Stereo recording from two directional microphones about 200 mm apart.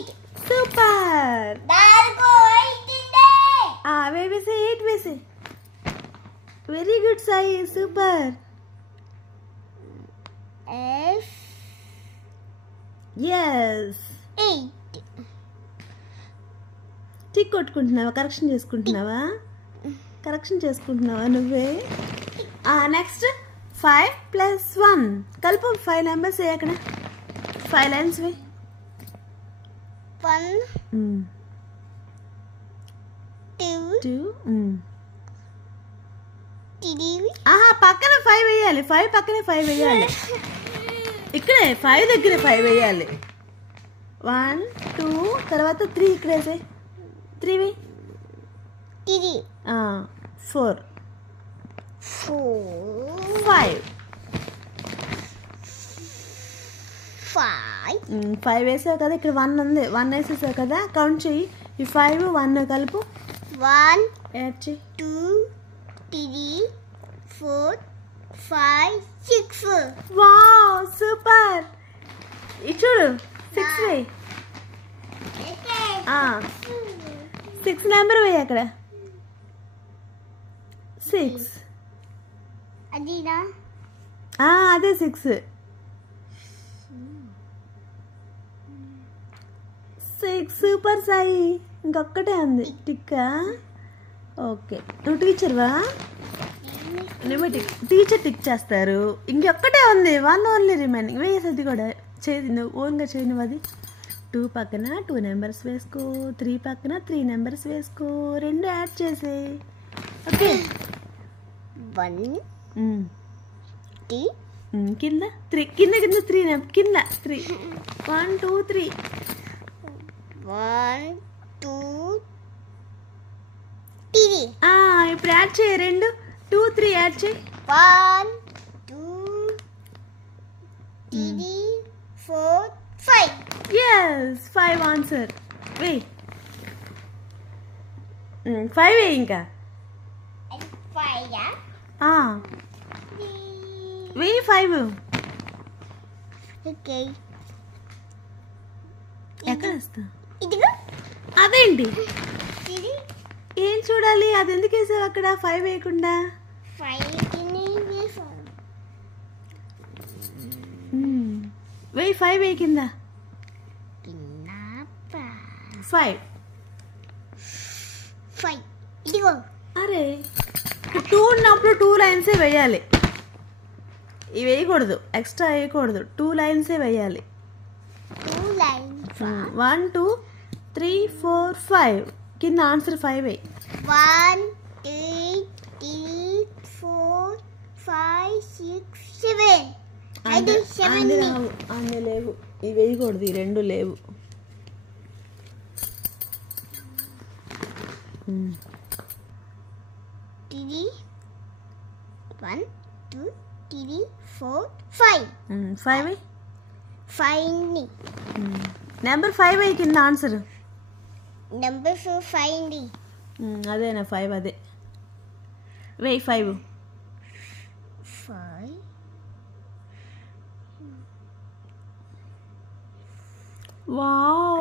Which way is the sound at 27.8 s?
20° left (ahead or behind).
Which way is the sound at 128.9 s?
30° right (ahead or behind).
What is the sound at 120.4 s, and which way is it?
Speech, 55° right (ahead or behind).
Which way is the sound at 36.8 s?
65° right (ahead or behind).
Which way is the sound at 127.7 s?
15° right (ahead or behind).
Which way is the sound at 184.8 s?
65° right (ahead or behind).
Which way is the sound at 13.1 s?
20° left (ahead or behind).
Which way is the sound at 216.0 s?
20° left (ahead or behind).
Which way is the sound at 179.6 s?
20° left (ahead or behind).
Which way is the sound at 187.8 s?
60° right (ahead or behind).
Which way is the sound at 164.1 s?
50° right (ahead or behind).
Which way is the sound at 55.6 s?
65° right (ahead or behind).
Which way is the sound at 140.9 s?
40° right (ahead or behind).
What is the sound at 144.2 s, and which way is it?
A woman's voice, 15° left (ahead or behind).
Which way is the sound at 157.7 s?
60° right (ahead or behind).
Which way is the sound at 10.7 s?
55° right (ahead or behind).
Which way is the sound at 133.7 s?
20° left (ahead or behind).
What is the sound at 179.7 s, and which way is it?
A woman's voice, 20° left (ahead or behind).